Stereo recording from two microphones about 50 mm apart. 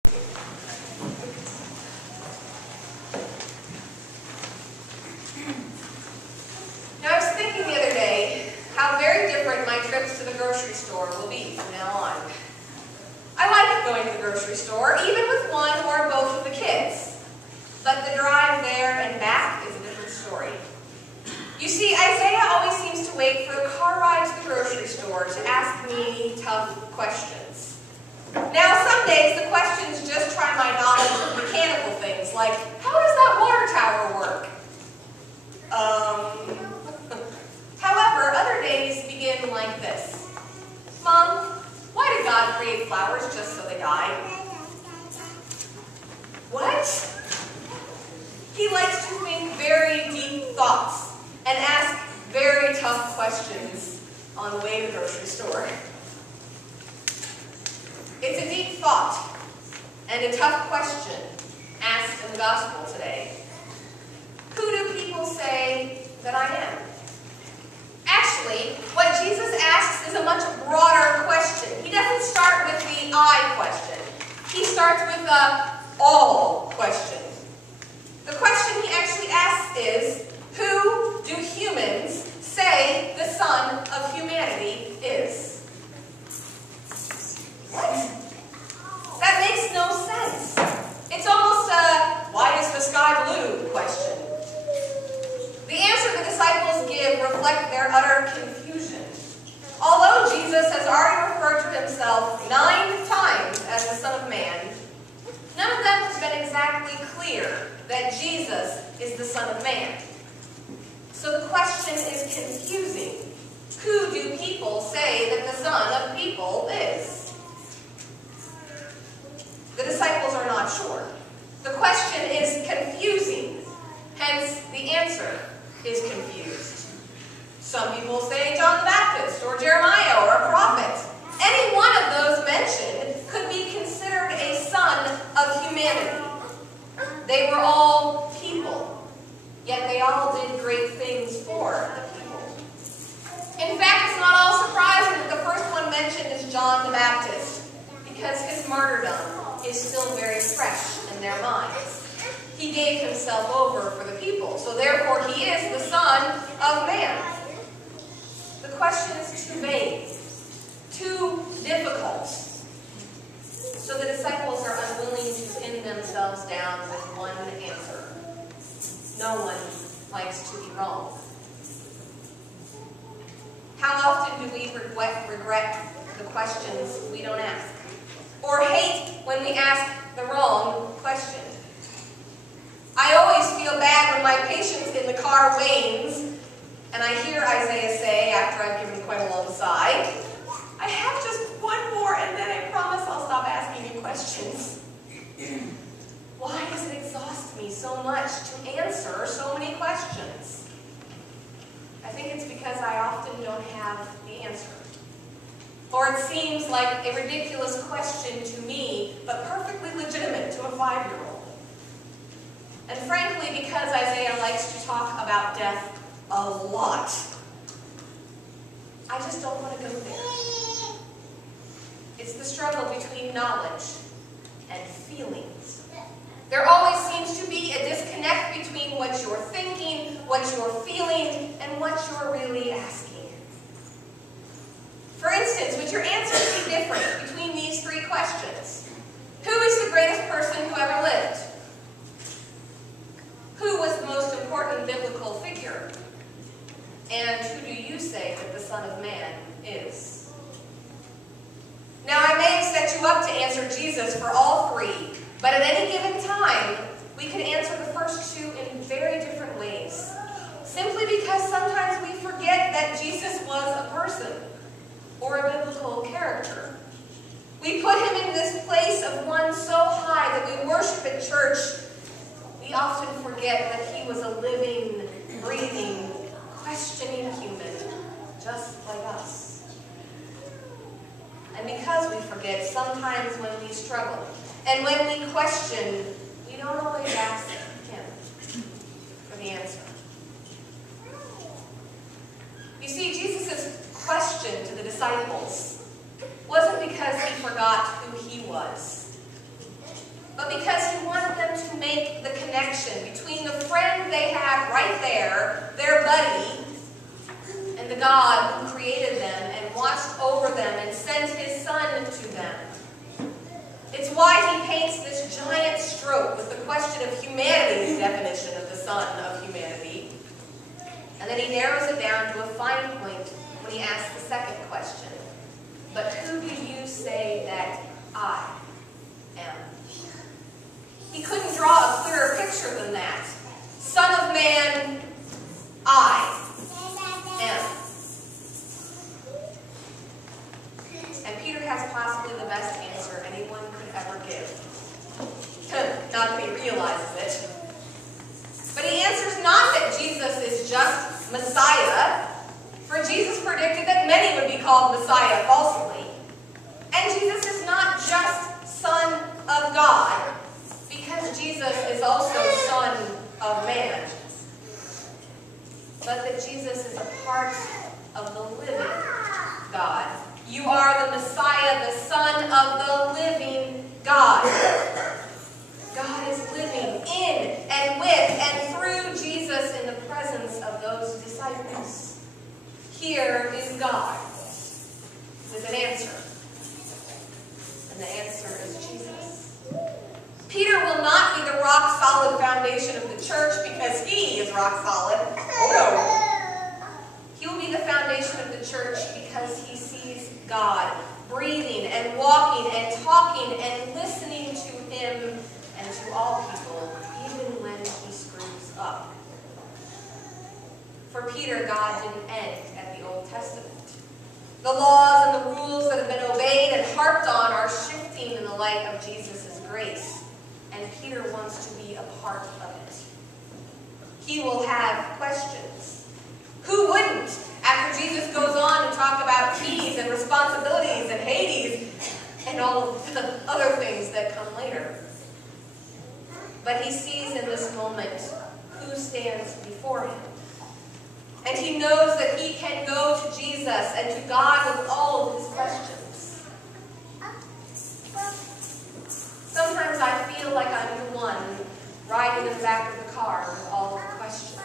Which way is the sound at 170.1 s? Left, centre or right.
Centre.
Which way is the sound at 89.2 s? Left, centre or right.
Centre.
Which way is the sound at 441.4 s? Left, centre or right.
Centre.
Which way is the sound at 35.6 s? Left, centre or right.
Centre.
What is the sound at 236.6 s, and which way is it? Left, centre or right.
A woman's voice, centre.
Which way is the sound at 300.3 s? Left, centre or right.
Centre.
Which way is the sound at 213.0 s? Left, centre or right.
Centre.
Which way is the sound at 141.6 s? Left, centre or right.
Centre.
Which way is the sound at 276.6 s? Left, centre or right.
Centre.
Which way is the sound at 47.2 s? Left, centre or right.
Right.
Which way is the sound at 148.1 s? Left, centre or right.
Centre.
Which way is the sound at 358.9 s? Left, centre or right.
Centre.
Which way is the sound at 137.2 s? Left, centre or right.
Centre.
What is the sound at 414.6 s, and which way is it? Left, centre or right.
A man's voice, centre.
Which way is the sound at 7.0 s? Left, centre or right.
Centre.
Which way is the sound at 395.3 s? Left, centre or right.
Right.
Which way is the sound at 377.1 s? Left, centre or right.
Centre.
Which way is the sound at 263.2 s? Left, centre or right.
Centre.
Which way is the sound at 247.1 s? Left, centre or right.
Centre.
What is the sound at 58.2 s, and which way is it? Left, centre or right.
A woman's voice, centre.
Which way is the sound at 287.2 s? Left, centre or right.
Centre.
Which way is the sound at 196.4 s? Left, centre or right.
Centre.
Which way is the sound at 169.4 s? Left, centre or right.
Right.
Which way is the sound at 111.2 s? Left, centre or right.
Centre.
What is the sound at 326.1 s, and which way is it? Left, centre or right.
A woman's voice, centre.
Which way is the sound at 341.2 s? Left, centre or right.
Centre.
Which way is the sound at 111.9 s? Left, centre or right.
Centre.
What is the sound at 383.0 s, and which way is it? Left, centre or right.
A woman's voice, centre.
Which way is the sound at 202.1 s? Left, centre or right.
Centre.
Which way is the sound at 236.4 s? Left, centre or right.
Centre.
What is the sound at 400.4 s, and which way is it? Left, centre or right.
A man's voice, centre.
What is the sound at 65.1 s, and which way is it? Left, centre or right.
A woman's voice, centre.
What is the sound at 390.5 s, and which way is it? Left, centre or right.
A woman's voice, centre.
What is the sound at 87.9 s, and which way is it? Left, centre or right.
A woman's voice, centre.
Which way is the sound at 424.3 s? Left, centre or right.
Centre.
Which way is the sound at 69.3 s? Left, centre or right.
Centre.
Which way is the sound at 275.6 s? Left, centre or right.
Centre.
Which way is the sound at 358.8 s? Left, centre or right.
Centre.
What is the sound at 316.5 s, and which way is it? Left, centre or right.
A woman's voice, centre.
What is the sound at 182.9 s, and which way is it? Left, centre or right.
A woman's voice, centre.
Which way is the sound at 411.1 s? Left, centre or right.
Centre.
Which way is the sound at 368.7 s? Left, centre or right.
Centre.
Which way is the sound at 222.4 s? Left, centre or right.
Centre.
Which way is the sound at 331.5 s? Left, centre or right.
Centre.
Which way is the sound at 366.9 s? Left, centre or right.
Right.